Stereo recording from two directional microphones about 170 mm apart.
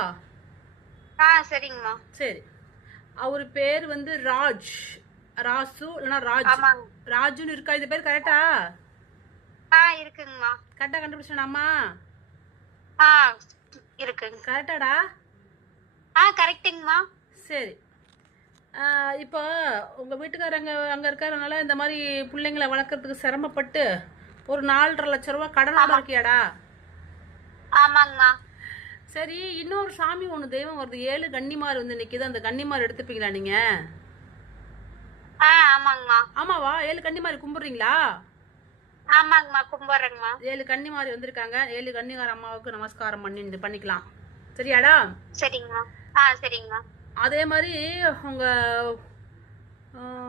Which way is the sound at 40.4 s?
50° left (ahead or behind).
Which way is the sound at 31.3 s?
5° right (ahead or behind).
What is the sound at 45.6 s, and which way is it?
A woman's voice, 15° right (ahead or behind).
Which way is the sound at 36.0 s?
5° right (ahead or behind).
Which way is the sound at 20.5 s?
50° left (ahead or behind).